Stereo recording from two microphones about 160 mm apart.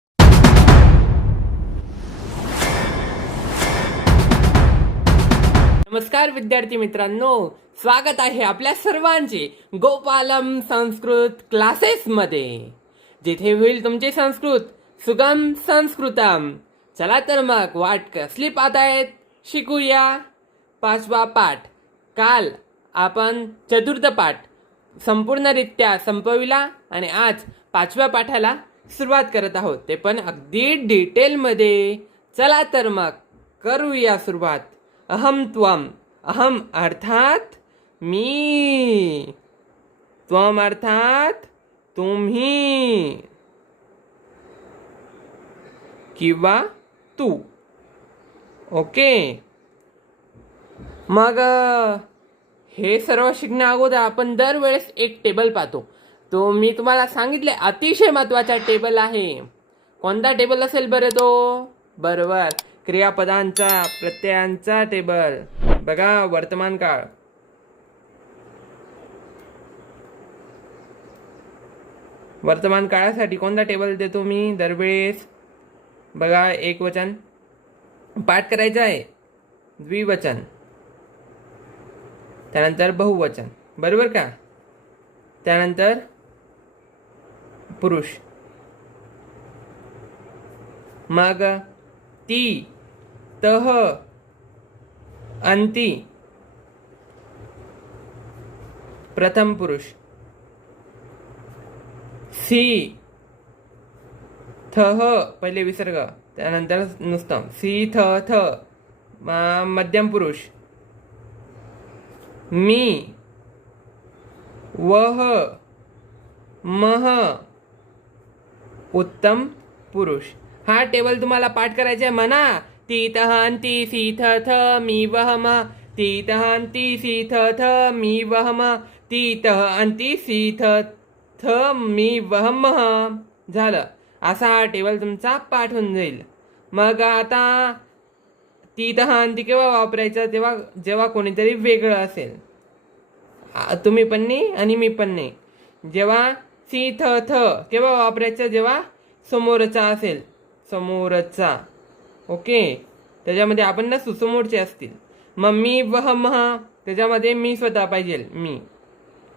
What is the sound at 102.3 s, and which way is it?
Speech, 50° right (ahead or behind).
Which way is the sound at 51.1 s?
20° right (ahead or behind).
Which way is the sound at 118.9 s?
50° right (ahead or behind).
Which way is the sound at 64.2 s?
55° right (ahead or behind).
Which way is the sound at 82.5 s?
55° right (ahead or behind).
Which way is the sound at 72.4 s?
55° right (ahead or behind).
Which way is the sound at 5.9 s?
40° right (ahead or behind).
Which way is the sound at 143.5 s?
45° right (ahead or behind).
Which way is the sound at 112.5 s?
55° right (ahead or behind).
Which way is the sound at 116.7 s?
50° right (ahead or behind).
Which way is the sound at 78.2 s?
55° right (ahead or behind).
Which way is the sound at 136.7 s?
40° right (ahead or behind).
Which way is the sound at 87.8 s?
55° right (ahead or behind).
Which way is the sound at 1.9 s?
Centre (ahead or behind).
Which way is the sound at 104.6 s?
50° right (ahead or behind).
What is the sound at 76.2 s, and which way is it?
Speech, 55° right (ahead or behind).